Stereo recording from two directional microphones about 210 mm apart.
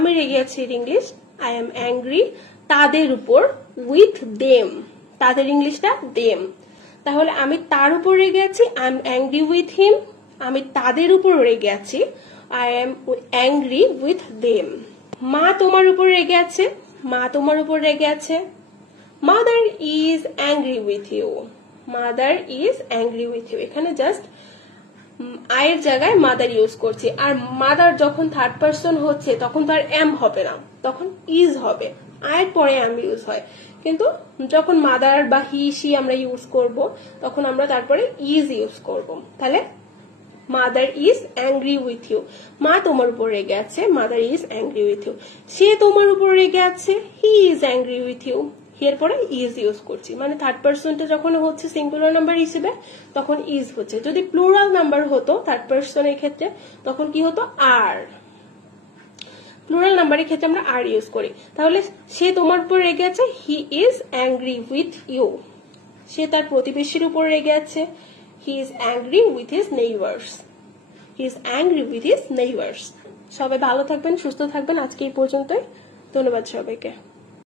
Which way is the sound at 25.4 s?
35° left (ahead or behind).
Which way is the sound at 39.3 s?
35° left (ahead or behind).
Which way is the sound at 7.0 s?
30° left (ahead or behind).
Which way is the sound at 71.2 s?
35° left (ahead or behind).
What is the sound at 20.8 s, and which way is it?
A woman's voice, 35° left (ahead or behind).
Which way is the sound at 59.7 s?
30° left (ahead or behind).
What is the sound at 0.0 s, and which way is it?
A woman's voice, 30° left (ahead or behind).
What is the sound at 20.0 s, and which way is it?
Child singing, 30° left (ahead or behind).